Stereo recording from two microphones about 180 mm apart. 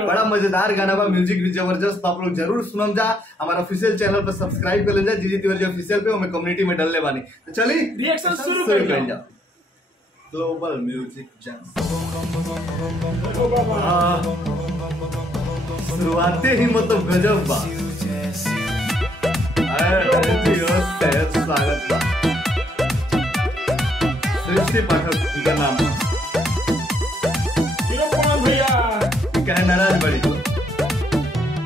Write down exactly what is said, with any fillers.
बड़ा मजेदार गाना बा, म्यूजिक भी जबरदस्त, आप लोग जरूर सुनम जा। हमारा ऑफिशियल चैनल पर सब्सक्राइब कर लेना, जीजी तिवारी ऑफिशियल पे, हमें कम्युनिटी में डलने बानी। तो चलिए रिएक्शन शुरू कर जा। ग्लोबल म्यूजिक जंक्शन शुरुआते ही मतलब गजब बा। स्वागत बा सृष्टि पाठक का नाम भैया, कहे नाराज बड़ी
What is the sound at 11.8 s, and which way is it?
Music, centre (ahead or behind).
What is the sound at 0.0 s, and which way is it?
A man's voice, 10° left (ahead or behind).